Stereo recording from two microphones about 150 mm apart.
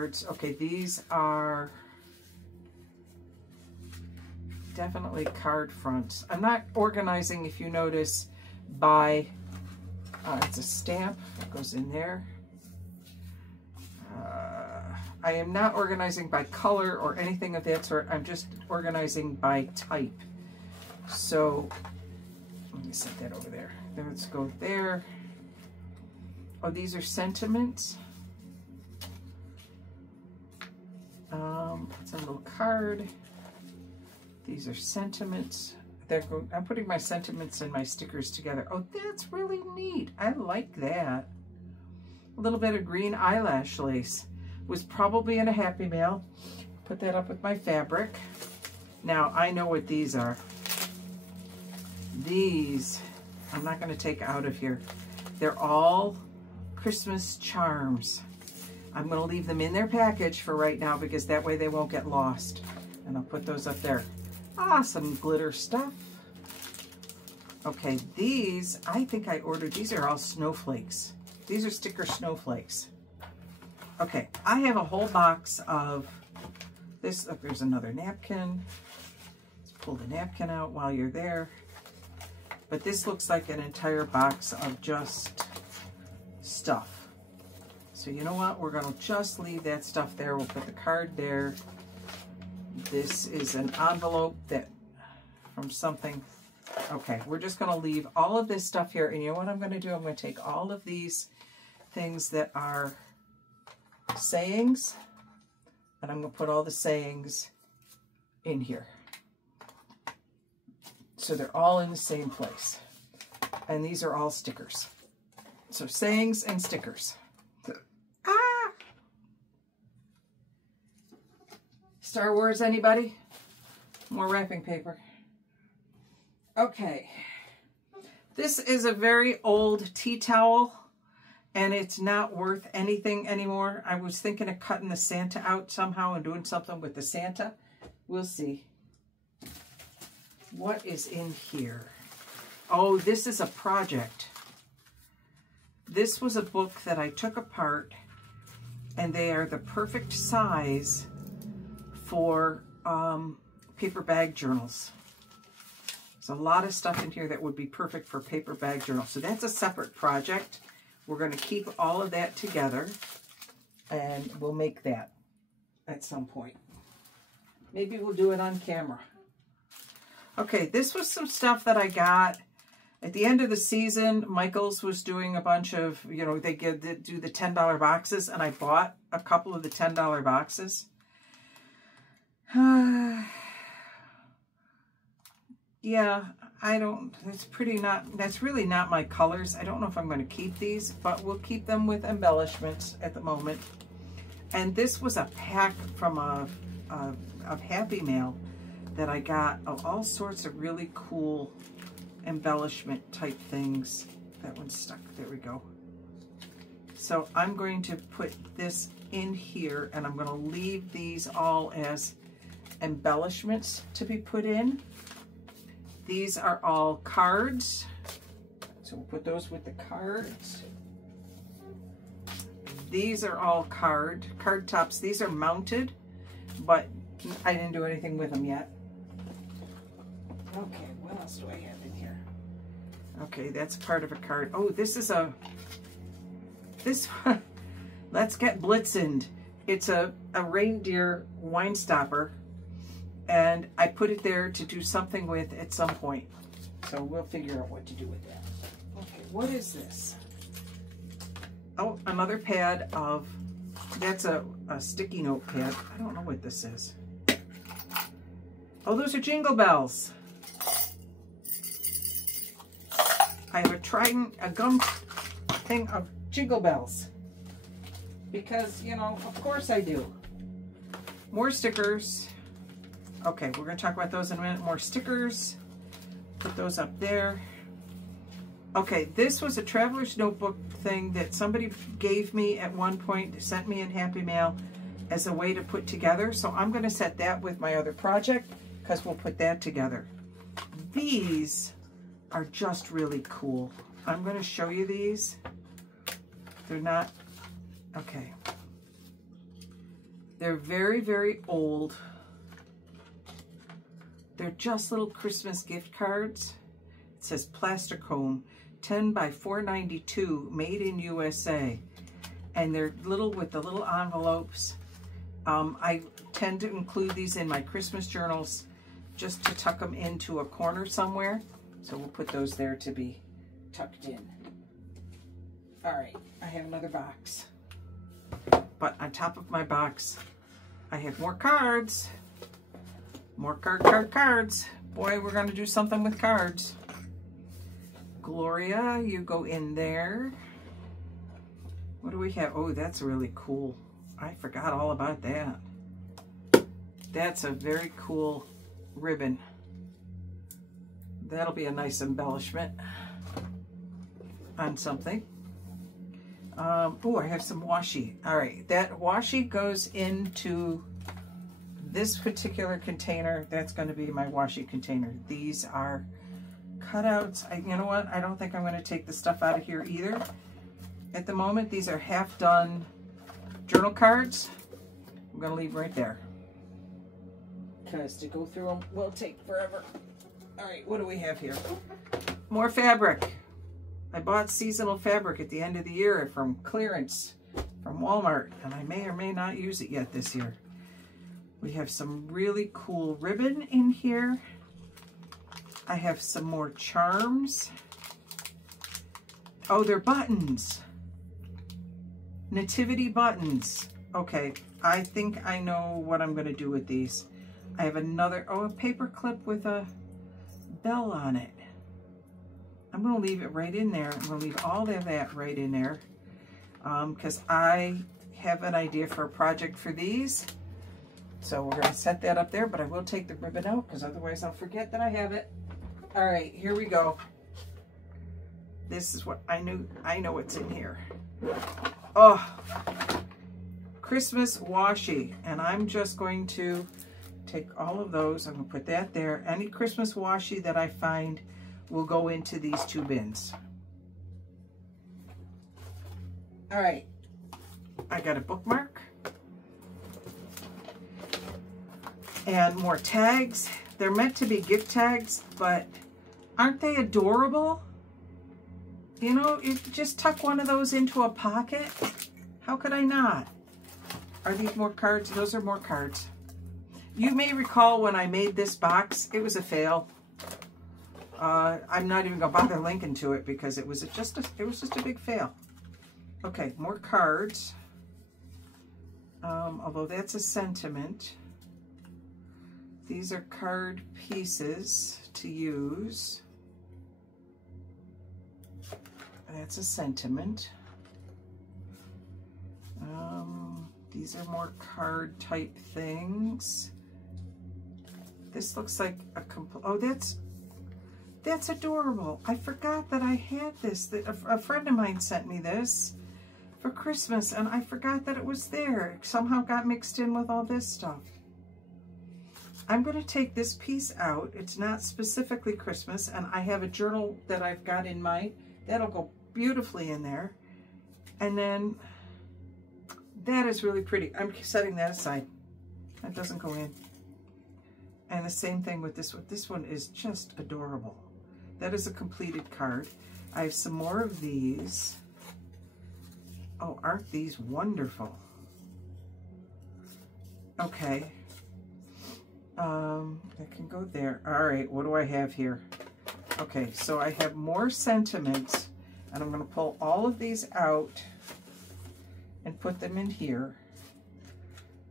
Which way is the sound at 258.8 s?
15° left (ahead or behind).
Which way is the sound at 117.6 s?
15° left (ahead or behind).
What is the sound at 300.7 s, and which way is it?
Speech, 15° left (ahead or behind).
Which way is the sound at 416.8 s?
15° left (ahead or behind).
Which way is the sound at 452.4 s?
15° left (ahead or behind).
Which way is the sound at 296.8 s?
10° left (ahead or behind).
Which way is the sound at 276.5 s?
15° left (ahead or behind).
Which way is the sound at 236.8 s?
10° left (ahead or behind).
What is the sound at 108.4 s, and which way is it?
Computer keyboard, 30° left (ahead or behind).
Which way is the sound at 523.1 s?
15° left (ahead or behind).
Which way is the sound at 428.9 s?
15° left (ahead or behind).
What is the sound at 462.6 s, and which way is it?
Speech, 15° left (ahead or behind).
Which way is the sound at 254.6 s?
15° left (ahead or behind).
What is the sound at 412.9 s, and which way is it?
Speech, 10° left (ahead or behind).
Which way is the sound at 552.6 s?
20° left (ahead or behind).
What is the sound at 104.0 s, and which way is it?
Speech, 25° left (ahead or behind).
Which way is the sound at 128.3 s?
20° left (ahead or behind).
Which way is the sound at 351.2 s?
15° left (ahead or behind).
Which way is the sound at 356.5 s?
15° left (ahead or behind).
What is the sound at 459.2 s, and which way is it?
Speech, 15° left (ahead or behind).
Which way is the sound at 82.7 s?
15° left (ahead or behind).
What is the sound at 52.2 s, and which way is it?
Speech, 15° left (ahead or behind).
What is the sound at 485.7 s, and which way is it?
Music, 20° left (ahead or behind).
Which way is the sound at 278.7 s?
15° left (ahead or behind).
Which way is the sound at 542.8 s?
20° left (ahead or behind).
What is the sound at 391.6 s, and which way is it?
Speech, 15° left (ahead or behind).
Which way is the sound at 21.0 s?
20° left (ahead or behind).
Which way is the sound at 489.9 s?
20° left (ahead or behind).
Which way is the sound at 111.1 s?
30° left (ahead or behind).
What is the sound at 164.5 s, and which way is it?
Speech, 25° left (ahead or behind).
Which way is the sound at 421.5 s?
10° left (ahead or behind).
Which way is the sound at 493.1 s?
15° left (ahead or behind).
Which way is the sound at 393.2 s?
15° left (ahead or behind).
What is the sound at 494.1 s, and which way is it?
Speech, 20° left (ahead or behind).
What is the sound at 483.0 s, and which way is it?
Speech, 15° left (ahead or behind).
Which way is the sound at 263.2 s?
15° left (ahead or behind).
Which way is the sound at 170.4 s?
10° left (ahead or behind).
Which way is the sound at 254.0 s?
15° left (ahead or behind).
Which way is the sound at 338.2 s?
15° left (ahead or behind).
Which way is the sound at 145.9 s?
15° left (ahead or behind).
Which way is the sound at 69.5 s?
15° left (ahead or behind).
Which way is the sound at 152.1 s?
15° left (ahead or behind).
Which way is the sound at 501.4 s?
15° left (ahead or behind).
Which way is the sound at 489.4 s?
20° left (ahead or behind).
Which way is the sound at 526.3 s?
15° left (ahead or behind).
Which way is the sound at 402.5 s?
15° left (ahead or behind).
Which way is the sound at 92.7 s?
20° left (ahead or behind).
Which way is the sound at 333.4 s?
10° left (ahead or behind).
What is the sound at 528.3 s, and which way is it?
Speech, 15° left (ahead or behind).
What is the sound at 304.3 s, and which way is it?
Speech, 15° left (ahead or behind).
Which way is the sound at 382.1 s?
15° left (ahead or behind).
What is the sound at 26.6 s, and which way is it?
Speech, 20° left (ahead or behind).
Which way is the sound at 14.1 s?
10° left (ahead or behind).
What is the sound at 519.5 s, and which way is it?
Speech, 20° left (ahead or behind).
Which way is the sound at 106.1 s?
25° left (ahead or behind).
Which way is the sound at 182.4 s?
10° left (ahead or behind).